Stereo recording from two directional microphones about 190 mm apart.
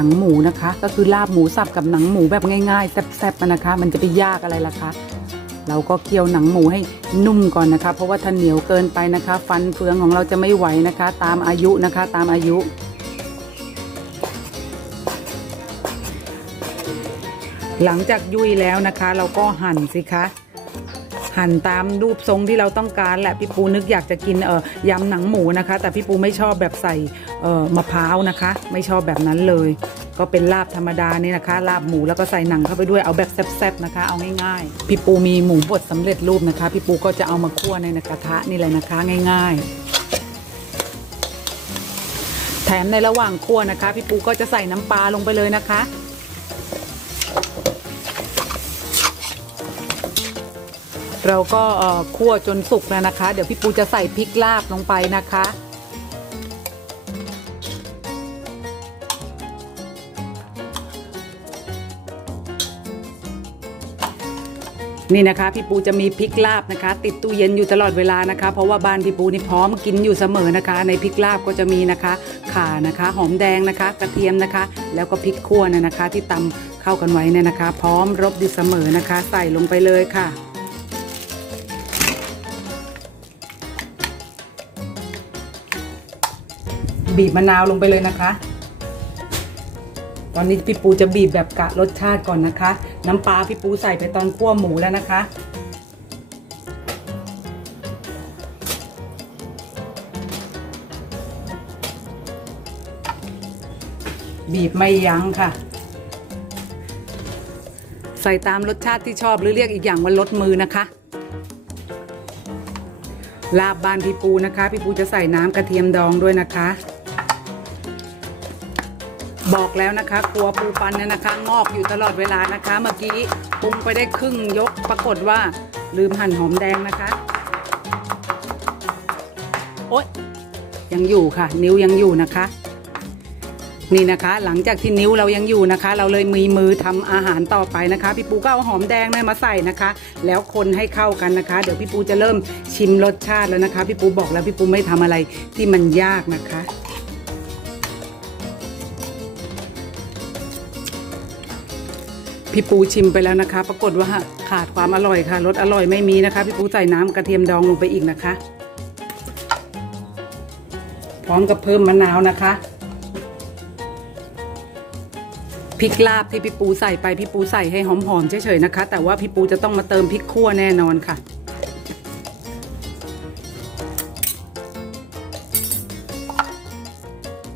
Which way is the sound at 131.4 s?
45° right (ahead or behind).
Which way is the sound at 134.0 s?
55° right (ahead or behind).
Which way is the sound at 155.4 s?
55° right (ahead or behind).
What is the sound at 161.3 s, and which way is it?
Speech, 45° right (ahead or behind).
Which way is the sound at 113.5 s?
55° right (ahead or behind).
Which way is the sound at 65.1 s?
45° right (ahead or behind).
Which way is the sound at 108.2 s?
55° right (ahead or behind).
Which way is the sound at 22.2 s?
40° right (ahead or behind).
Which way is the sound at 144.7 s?
45° right (ahead or behind).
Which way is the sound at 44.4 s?
30° right (ahead or behind).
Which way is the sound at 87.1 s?
25° right (ahead or behind).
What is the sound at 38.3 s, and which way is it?
Speech, 35° right (ahead or behind).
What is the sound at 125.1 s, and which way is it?
Speech, 55° right (ahead or behind).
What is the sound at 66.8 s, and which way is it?
Speech, 40° right (ahead or behind).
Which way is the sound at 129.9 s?
55° right (ahead or behind).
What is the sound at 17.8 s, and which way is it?
Speech, 40° right (ahead or behind).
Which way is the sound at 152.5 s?
45° right (ahead or behind).